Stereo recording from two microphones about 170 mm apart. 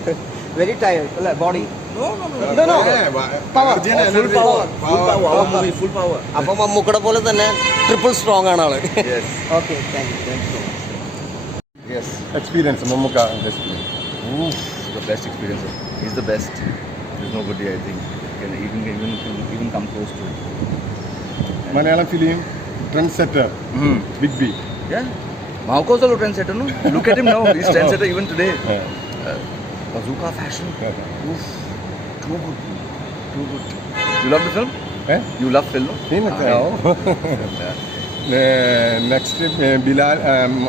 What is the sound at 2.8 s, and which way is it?
Speech, 40° left (ahead or behind).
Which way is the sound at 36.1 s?
40° right (ahead or behind).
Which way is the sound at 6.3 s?
Centre (ahead or behind).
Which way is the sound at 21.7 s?
60° right (ahead or behind).